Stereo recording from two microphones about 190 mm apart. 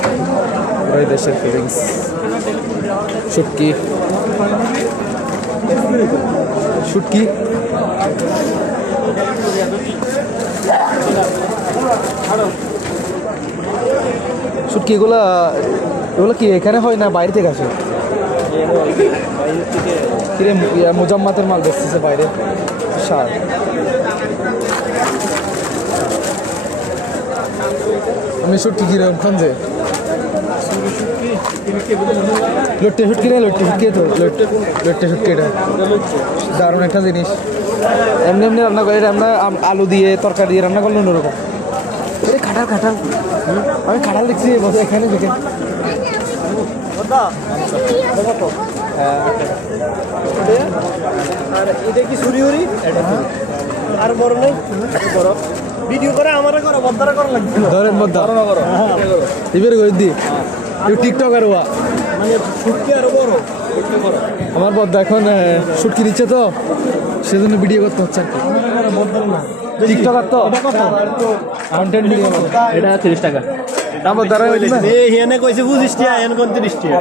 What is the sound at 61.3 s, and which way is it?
A man's voice, 40° left (ahead or behind).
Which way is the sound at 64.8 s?
30° left (ahead or behind).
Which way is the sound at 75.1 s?
85° left.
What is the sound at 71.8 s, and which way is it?
A man's voice, 40° left (ahead or behind).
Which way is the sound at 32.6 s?
40° left (ahead or behind).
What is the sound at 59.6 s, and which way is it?
A man's voice, 30° left (ahead or behind).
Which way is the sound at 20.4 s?
40° left (ahead or behind).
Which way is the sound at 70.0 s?
15° left (ahead or behind).